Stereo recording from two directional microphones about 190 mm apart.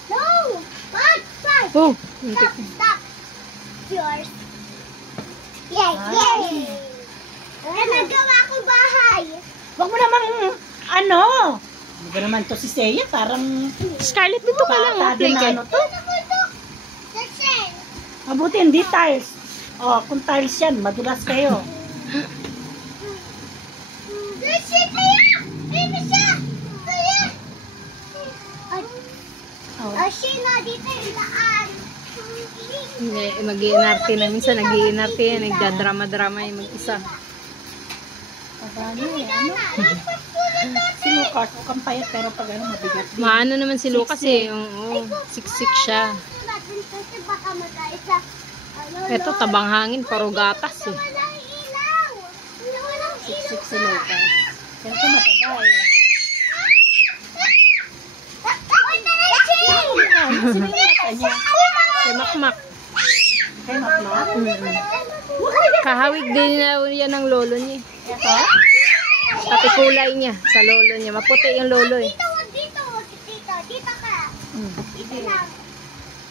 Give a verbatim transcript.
No! One, five! Oh! Stop! Stop! Yours! Yay! Yay! Kaya nagawa ko bahay! Huwag mo naman, ano? Ano ba naman to si Seiya? Parang... Scarlett, dito ka lang. Bata din ano to? Mabuti, hindi tiles. Oh, kung tiles yan, madulas kayo. Mag-i-inarte na. Minsan nag-i-inarte yan. Nagdadrama-drama yung mag-isa. Pagano eh, ano? Si Lucas, mukhang payat pero pag ano, mabigat din. Maano naman si Lucas eh. Oo, siksik siya. Ito, tabang hangin, paro gatas eh. Siksik si Lucas. Ito mataba eh. Sino yung mata niya? Kay Makmak. Kay Makmak? Mm-hmm. Kahawig din na yan ng lolo niya. Ito? Pati kulay niya sa lolo niya. Maputi yung lolo eh. Dito, dito, dito, dito ka. Dito lang.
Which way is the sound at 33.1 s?
5° right (ahead or behind).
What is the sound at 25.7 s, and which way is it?
Children playing, 25° left (ahead or behind).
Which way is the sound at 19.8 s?
5° right (ahead or behind).